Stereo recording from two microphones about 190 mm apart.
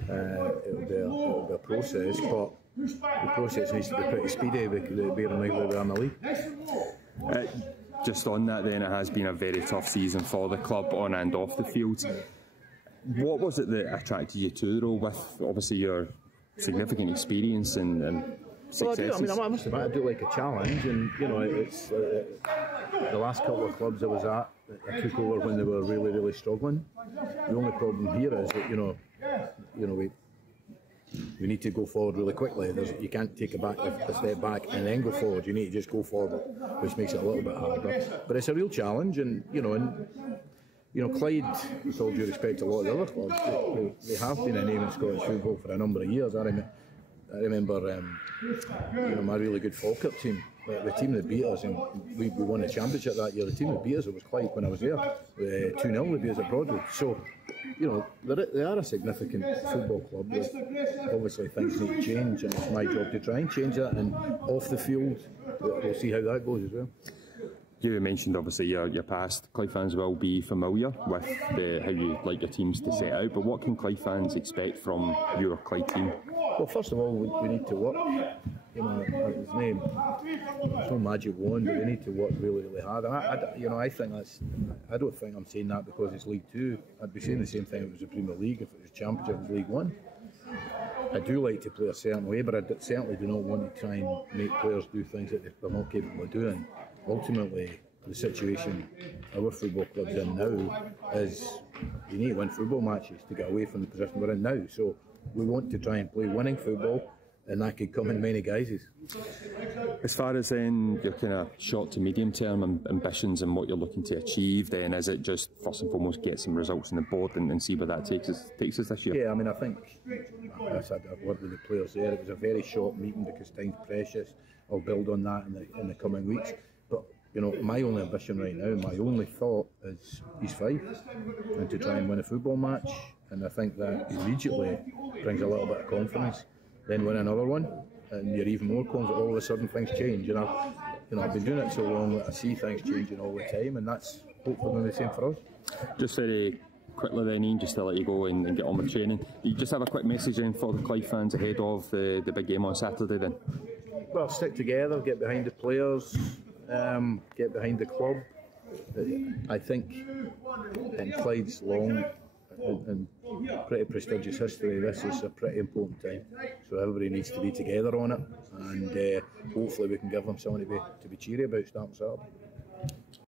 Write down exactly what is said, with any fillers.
uh, it'll be a, it'll be a process, but the process needs to be pretty speedy with the bearing in mind where we are in the league. Uh, just on that then, it has been a very tough season for the club on and off the field. What was it that attracted you to the role, with obviously your significant experience and, and successes? Well, I do. I mean, I must admit, I do like a challenge, and you know, it's uh, the last couple of clubs I was at, I took over when they were really, really struggling. The only problem here is that you know, you know, we we need to go forward really quickly. There's, you can't take a back a step back and then go forward. You need to just go forward, which makes it a little bit harder. But it's a real challenge, and you know, and. You know, Clyde, with all due respect to a lot of the other clubs, they, they have been a name in Scottish football for a number of years. I, rem I remember, um, you know, my really good Falkirk team, the, the team that beat us, and we, we won the championship that year. The team that beat us, it was Clyde when I was there, two nil, uh, they beat us at Broadwood. So, you know, they're, they are a significant football club. They're, obviously, things need to change, and it's my job to try and change that. And off the field, we'll see how that goes as well. You mentioned obviously your, your past. Clyde fans will be familiar with the, how you like your teams to set out, but what can Clyde fans expect from your Clyde team? Well, first of all, we, we need to work. You know, like his name, there's no magic wand, but we need to work really, really hard. And I, I, you know, I think that's. I don't think I'm saying that because it's League Two. I'd be saying the same thing if it was the Premier League, if it was Championship, it was League One. I do like to play a certain way, but I certainly do not want to try and make players do things that they're not capable of doing. Ultimately, the situation our football club's in now is you need to win football matches to get away from the position we're in now. So we want to try and play winning football, and that could come in many guises. As far as then your kind of short to medium term ambitions and what you're looking to achieve, then is it just first and foremost get some results on the board and, and see where that takes us takes us this year? Yeah, I mean, I think I said I've worked with the players there. It was a very short meeting because time's precious. I'll build on that in the in the coming weeks. But you know, my only ambition right now, my only thought is East Fife, and to try and win a football match. And I think that immediately brings a little bit of confidence. Then win another one, and you're even more confident. All of a sudden, things change. You know, you know, I've been doing it so long that I see things changing all the time, and that's hopefully the same for us. Just very quickly then, Ian, just to let you go and, and get on with training. You just have a quick message then for the Clyde fans ahead of the the big game on Saturday then. Well, stick together, get behind the players. Um, get behind the club. I think in Clyde's long and, and pretty prestigious history, this is a pretty important time. So everybody needs to be together on it, and uh, hopefully we can give them something to be to be cheery about starting Saturday.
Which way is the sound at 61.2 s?
5° left (ahead or behind).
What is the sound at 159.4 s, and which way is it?
Speech, centre (ahead or behind).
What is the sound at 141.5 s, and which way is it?
Speech, 5° left (ahead or behind).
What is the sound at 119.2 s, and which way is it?
A man's voice, centre (ahead or behind).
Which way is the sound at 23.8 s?
5° left (ahead or behind).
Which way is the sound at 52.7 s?
Centre (ahead or behind).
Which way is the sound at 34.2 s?
10° left (ahead or behind).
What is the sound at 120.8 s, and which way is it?
A man's voice, 5° left (ahead or behind).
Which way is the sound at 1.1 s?
65° right (ahead or behind).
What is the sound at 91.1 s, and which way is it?
Speech, centre (ahead or behind).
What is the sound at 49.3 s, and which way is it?
Speech, 5° left (ahead or behind).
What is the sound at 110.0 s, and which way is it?
Speech, 10° left (ahead or behind).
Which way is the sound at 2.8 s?
65° right (ahead or behind).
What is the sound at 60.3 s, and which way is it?
A man's voice, 60° right (ahead or behind).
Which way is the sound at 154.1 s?
5° left (ahead or behind).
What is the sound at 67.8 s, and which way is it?
Speech, 15° left (ahead or behind).